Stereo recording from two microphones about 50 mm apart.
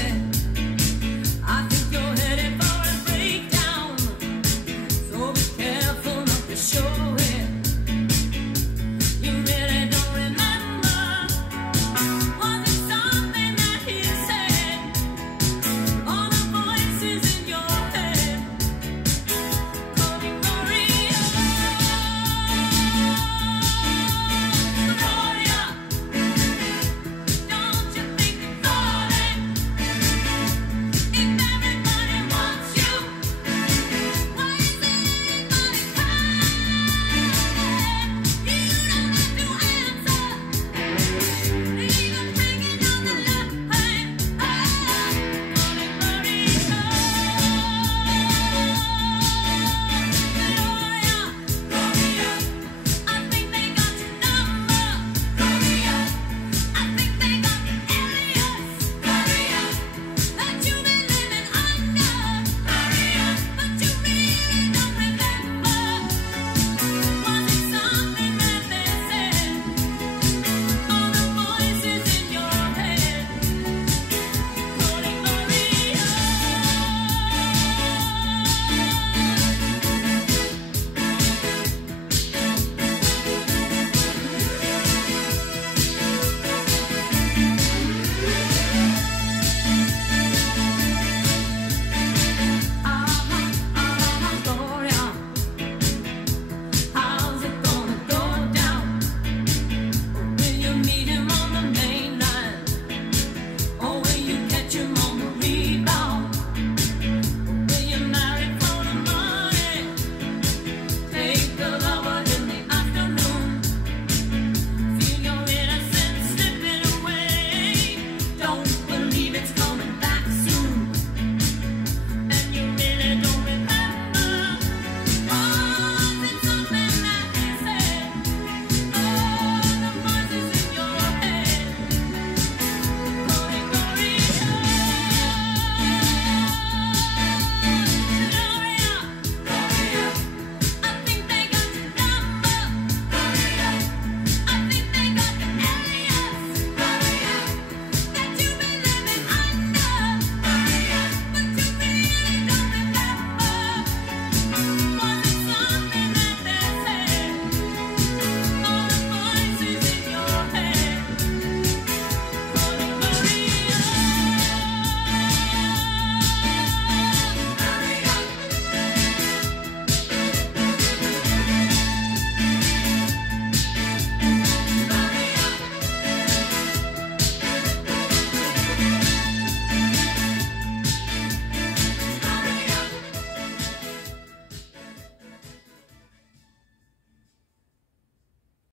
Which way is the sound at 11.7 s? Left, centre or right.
Left.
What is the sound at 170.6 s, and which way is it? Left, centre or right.
Music, left.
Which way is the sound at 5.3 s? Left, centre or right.
Left.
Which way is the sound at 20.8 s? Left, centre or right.
Left.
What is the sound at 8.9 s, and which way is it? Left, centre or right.
Music, left.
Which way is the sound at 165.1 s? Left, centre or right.
Left.